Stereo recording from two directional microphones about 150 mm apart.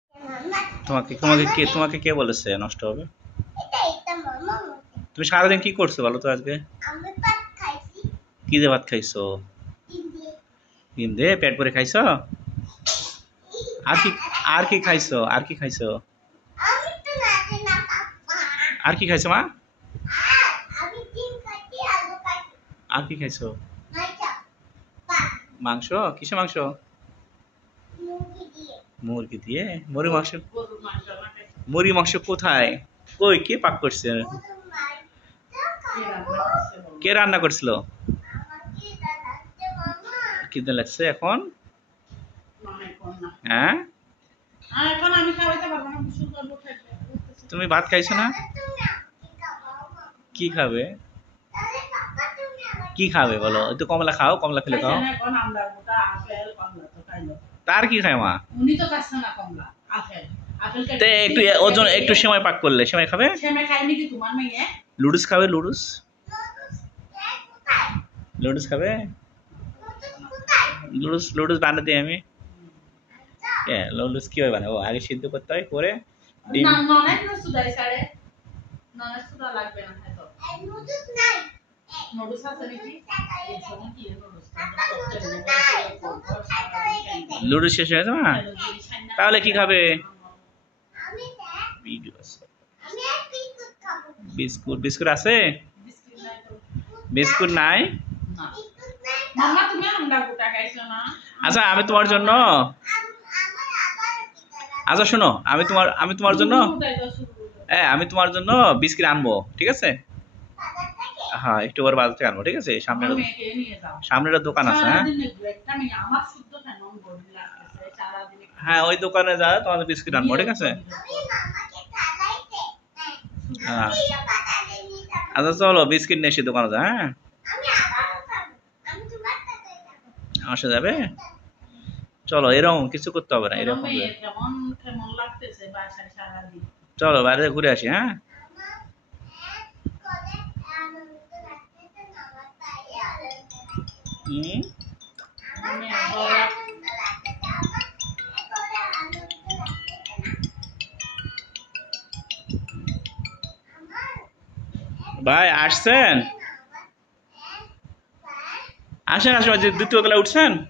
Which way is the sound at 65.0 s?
20° right (ahead or behind).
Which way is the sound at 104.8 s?
15° right (ahead or behind).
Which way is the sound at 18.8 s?
15° right (ahead or behind).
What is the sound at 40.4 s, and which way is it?
Speech, 10° right (ahead or behind).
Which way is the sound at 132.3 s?
15° right (ahead or behind).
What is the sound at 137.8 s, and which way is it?
A man's voice, 10° right (ahead or behind).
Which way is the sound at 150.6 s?
60° right (ahead or behind).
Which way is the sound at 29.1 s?
15° right (ahead or behind).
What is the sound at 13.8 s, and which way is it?
Speech, 25° right (ahead or behind).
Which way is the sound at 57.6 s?
10° right (ahead or behind).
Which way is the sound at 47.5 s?
5° right (ahead or behind).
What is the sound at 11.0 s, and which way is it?
Speech, 10° right (ahead or behind).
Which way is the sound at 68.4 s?
10° left (ahead or behind).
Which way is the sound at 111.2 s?
10° right (ahead or behind).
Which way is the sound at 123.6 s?
10° right (ahead or behind).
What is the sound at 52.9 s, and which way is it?
Speech, 5° right (ahead or behind).